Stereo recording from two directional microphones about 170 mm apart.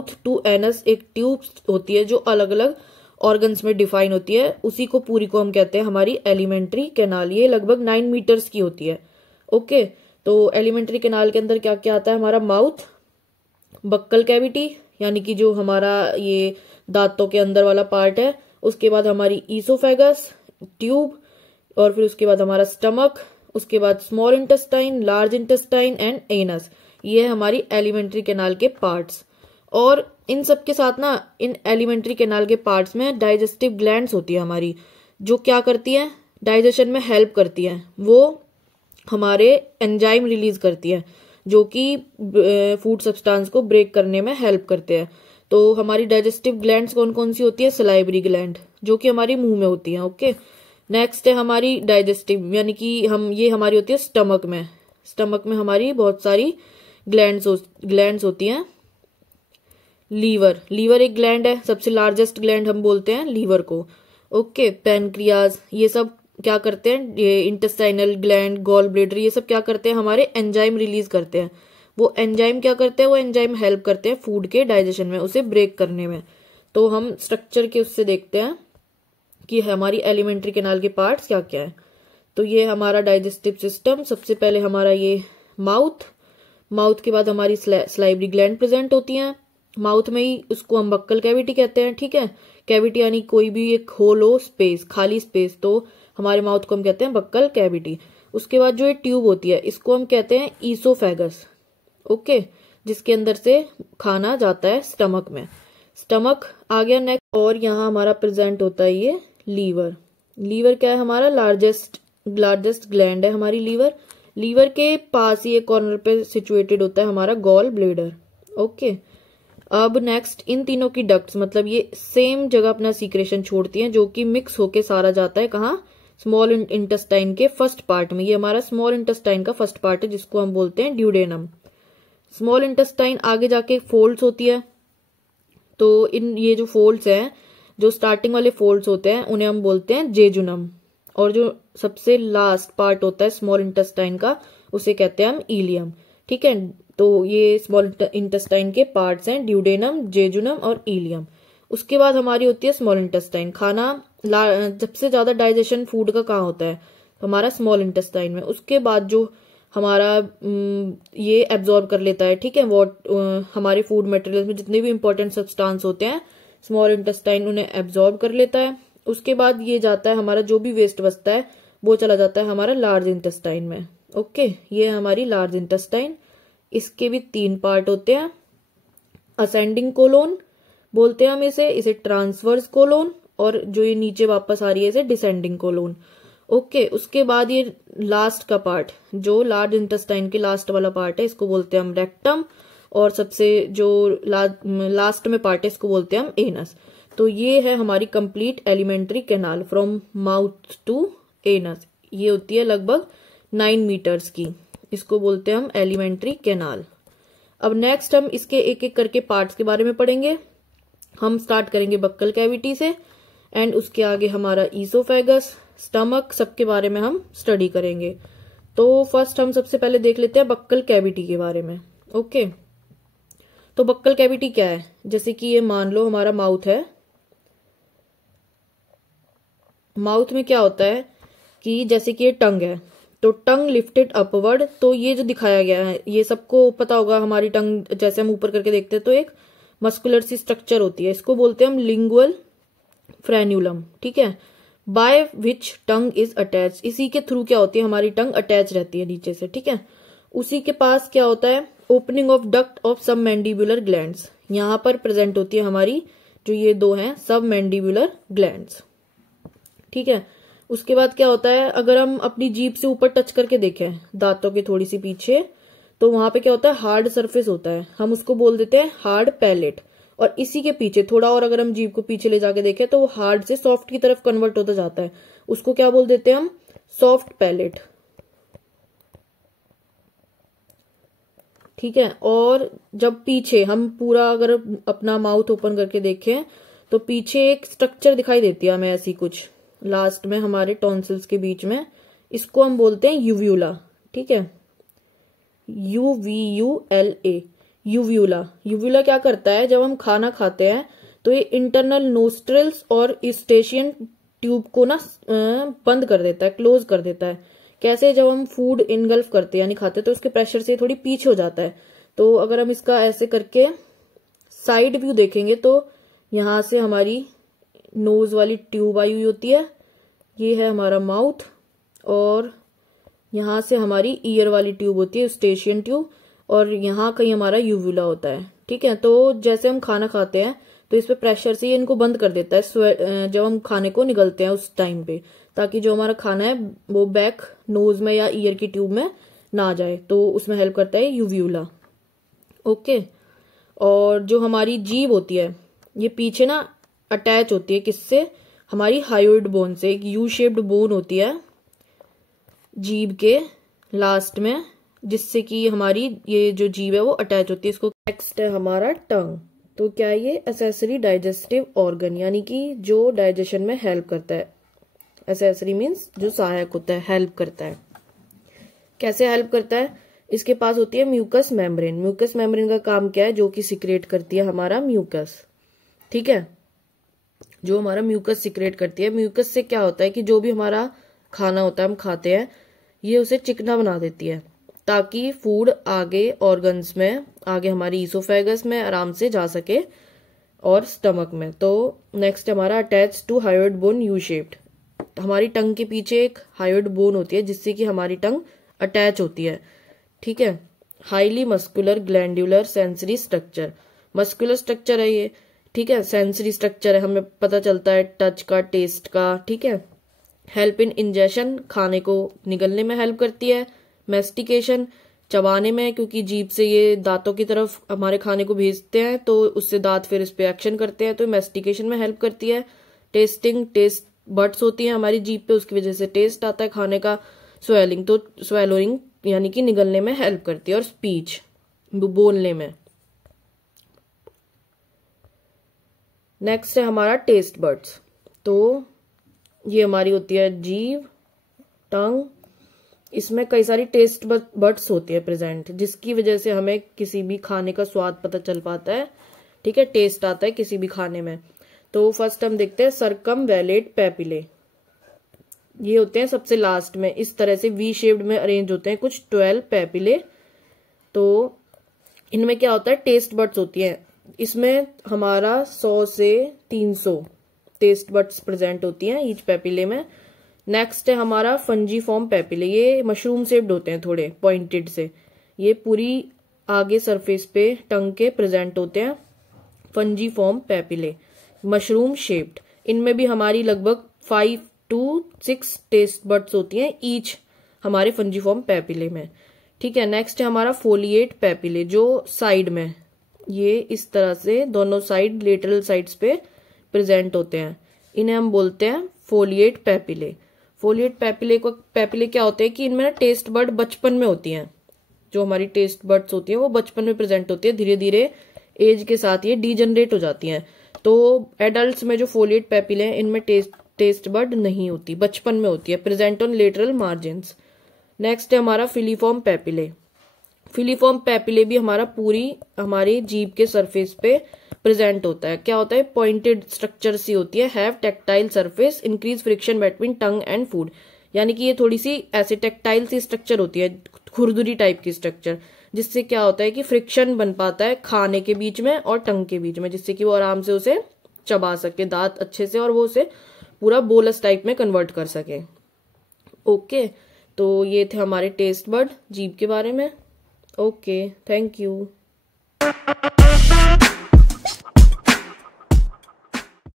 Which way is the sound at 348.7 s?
10° right (ahead or behind).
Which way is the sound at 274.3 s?
15° right (ahead or behind).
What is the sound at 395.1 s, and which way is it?
A woman's voice, centre (ahead or behind).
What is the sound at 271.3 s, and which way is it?
Speech, 15° right (ahead or behind).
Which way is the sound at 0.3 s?
5° right (ahead or behind).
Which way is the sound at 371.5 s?
10° right (ahead or behind).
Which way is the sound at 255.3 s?
5° right (ahead or behind).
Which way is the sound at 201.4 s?
5° right (ahead or behind).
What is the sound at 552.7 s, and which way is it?
Music, centre (ahead or behind).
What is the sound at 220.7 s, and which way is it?
A woman's voice, 10° right (ahead or behind).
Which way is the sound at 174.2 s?
15° right (ahead or behind).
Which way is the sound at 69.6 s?
Centre (ahead or behind).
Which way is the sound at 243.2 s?
Centre (ahead or behind).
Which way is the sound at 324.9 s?
15° right (ahead or behind).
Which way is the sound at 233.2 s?
5° right (ahead or behind).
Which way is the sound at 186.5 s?
Centre (ahead or behind).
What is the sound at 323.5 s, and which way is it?
Speech, 15° right (ahead or behind).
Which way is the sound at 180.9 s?
10° right (ahead or behind).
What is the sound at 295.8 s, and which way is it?
Speech, 15° right (ahead or behind).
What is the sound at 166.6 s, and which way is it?
Speech, 15° right (ahead or behind).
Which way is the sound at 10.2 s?
15° right (ahead or behind).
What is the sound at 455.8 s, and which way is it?
A woman's voice, 10° right (ahead or behind).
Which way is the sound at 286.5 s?
10° right (ahead or behind).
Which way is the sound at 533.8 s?
Centre (ahead or behind).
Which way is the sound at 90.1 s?
10° right (ahead or behind).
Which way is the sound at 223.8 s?
5° right (ahead or behind).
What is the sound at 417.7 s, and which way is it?
Speech, centre (ahead or behind).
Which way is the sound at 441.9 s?
15° right (ahead or behind).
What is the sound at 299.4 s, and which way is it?
Speech, 10° right (ahead or behind).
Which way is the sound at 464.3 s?
10° right (ahead or behind).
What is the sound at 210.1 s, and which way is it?
A woman's voice, 15° right (ahead or behind).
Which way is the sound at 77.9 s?
10° right (ahead or behind).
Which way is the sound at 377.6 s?
5° right (ahead or behind).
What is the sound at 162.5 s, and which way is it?
Speech, 10° right (ahead or behind).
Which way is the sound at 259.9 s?
10° right (ahead or behind).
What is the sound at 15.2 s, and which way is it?
Speech, 10° right (ahead or behind).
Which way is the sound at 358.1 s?
10° right (ahead or behind).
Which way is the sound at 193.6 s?
5° right (ahead or behind).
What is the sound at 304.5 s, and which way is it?
A woman's voice, 10° right (ahead or behind).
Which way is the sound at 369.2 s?
5° right (ahead or behind).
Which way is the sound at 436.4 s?
10° right (ahead or behind).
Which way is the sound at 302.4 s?
10° right (ahead or behind).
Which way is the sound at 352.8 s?
Centre (ahead or behind).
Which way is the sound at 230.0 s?
10° right (ahead or behind).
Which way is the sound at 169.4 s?
10° right (ahead or behind).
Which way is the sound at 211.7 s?
10° right (ahead or behind).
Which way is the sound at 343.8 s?
5° right (ahead or behind).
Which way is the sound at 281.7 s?
15° right (ahead or behind).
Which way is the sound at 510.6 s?
Centre (ahead or behind).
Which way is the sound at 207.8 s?
10° right (ahead or behind).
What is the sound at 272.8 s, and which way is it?
Speech, 10° right (ahead or behind).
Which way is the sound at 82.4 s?
10° right (ahead or behind).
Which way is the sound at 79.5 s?
5° right (ahead or behind).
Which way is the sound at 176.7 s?
10° right (ahead or behind).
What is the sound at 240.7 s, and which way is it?
Speech, 5° right (ahead or behind).